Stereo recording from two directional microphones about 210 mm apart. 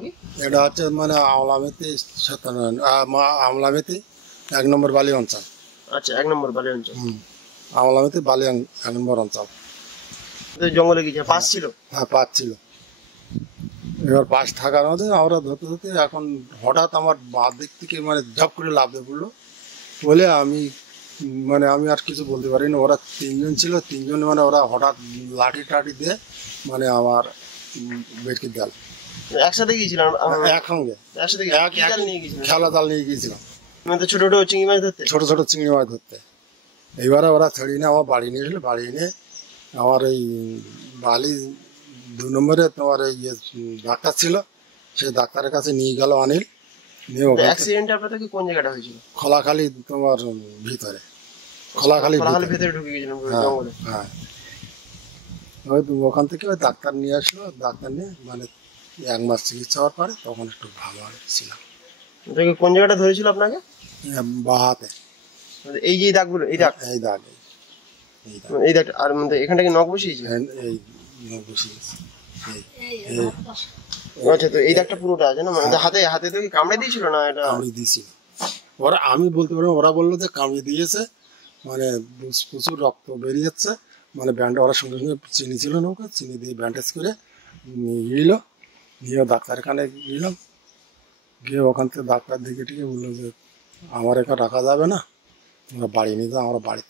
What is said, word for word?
এটা হচ্ছে মানে আমলামেতি আমলামেতি এক নম্বর বালি অঞ্চল। আচ্ছা, এক নম্বর বালি অঞ্চল। আমলামেতি বালি এক নম্বর অঞ্চল। জঙ্গলে কি পাস ছিল? হ্যাঁ, পাস ছিল। এবার পাস থাকার মধ্যে আমরা ধরতে ধরতে এখন হঠাৎ আমার বাঁ দিক থেকে মানে ঝপ করে লাফ দিয়ে পড়লো বলে আমি মানে আমি আর কিছু বলতে পারিনি। ওরা তিনজন ছিল, তিনজন মানে ওরা হঠাৎ লাঠি টাঠি দিয়ে মানে আমার বেরকে দেল। একসাথে গিয়েছিলাম একসঙ্গে, একসাথে খেলা জাল নিয়ে গিয়েছিলাম ছোট ছোট চিংড়ি মাছ ধরতে, ছোট ছোট চিংড়ি মাছ ধরতে। এইবারে ওরা ছড়িয়ে নিয়ে আমার বাড়ি নিয়ে এসলো। বাড়ি নিয়ে আমার এই বালি দু নম্বরে তোমার এই ডাক্তার ছিল, সেই ডাক্তারের কাছে নিয়ে গেল অনিল। কোন জায়গাটা হয়েছিল? খোলাখালি তোমার ভিতরে, খোলাখালি ভিতরে ঢুকে গেছিলাম। হ্যাঁ, ওই ওখান থেকে ওই ডাক্তার নিয়ে আসলো। ডাক্তার নিয়ে মানে এক মাস চিকিৎসা হওয়ার পরে তখন একটু ভালো ছিলাম। কোন জায়গাটা ধরেছিল আপনাকে? বাহাতে। এই যে দাগগুলো, এই দাগ, এই দাগ, এই দাগ। আর এখানটা কি নখ বসিয়েছে? এই নখ বসিয়েছে। আচ্ছা, তো এই দাগটা পুরোটা আছে না? মানে হাতে হাতে তো কামড়ে দিয়েছিল না? এটা কামড়ে দিয়েছিল ওরা, আমি বলতে পারবো। ওরা বললো যে কামড়ে দিয়েছে, মানে প্রচুর রক্ত বেরিয়ে যাচ্ছে। মানে ব্যান্ড ওরা সঙ্গে সঙ্গে চিনি ছিল নৌকা, চিনি দিয়ে ব্যান্ডেজ করে নিয়ে গেল। নিয়ে ডাক্তারখানে গেলাম। গিয়ে ওখান থেকে ডাক্তার দিকে টিকে বললো যে আমার এখানে রাখা যাবে না, তোমরা বাড়ি নিয়ে যাও। আমরা বাড়িতে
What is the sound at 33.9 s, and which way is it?
Speech, 20° left (ahead or behind).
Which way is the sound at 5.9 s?
20° left (ahead or behind).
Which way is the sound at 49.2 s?
45° right (ahead or behind).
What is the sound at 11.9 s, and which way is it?
Speech, 45° right (ahead or behind).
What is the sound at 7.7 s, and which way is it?
Speech, 50° right (ahead or behind).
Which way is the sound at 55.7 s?
45° right (ahead or behind).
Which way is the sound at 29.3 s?
20° left (ahead or behind).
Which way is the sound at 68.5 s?
15° left (ahead or behind).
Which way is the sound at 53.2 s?
40° right (ahead or behind).